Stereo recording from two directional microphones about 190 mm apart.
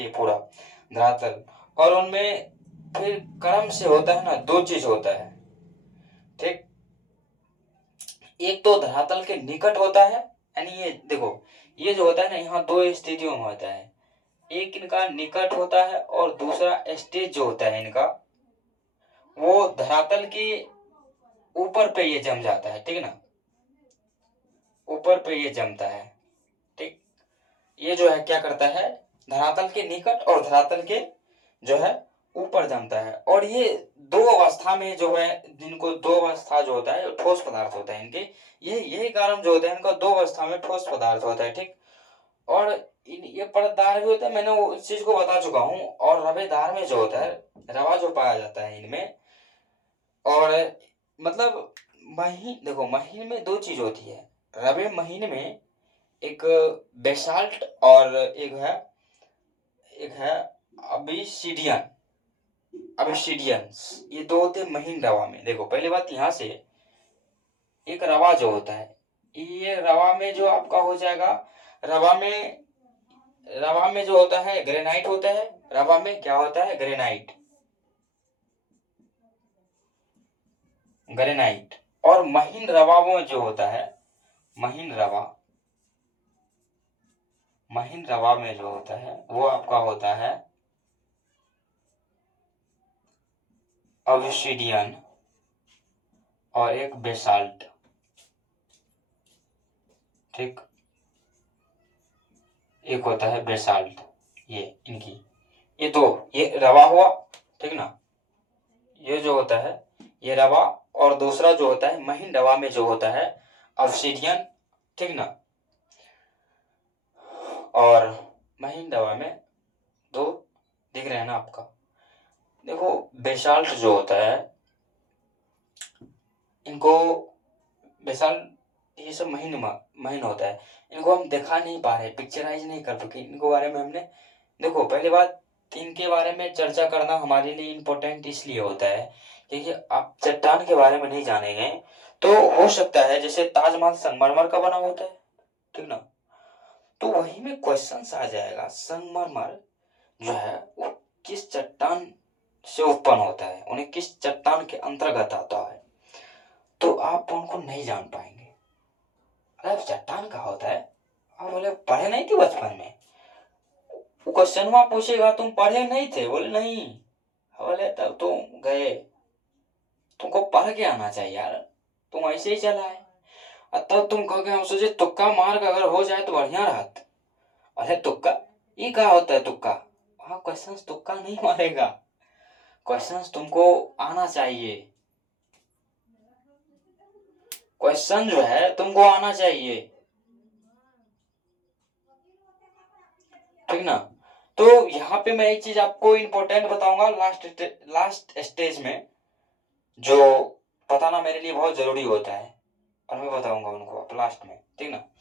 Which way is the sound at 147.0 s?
10° left (ahead or behind).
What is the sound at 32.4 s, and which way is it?
A man's voice, 15° right (ahead or behind).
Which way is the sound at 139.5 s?
20° right (ahead or behind).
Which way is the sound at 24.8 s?
5° left (ahead or behind).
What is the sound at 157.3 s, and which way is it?
Speech, 5° left (ahead or behind).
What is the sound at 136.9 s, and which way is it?
Speech, 20° right (ahead or behind).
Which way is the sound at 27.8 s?
10° right (ahead or behind).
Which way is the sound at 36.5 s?
15° right (ahead or behind).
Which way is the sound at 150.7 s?
Centre (ahead or behind).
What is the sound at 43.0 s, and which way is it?
A man's voice, 15° right (ahead or behind).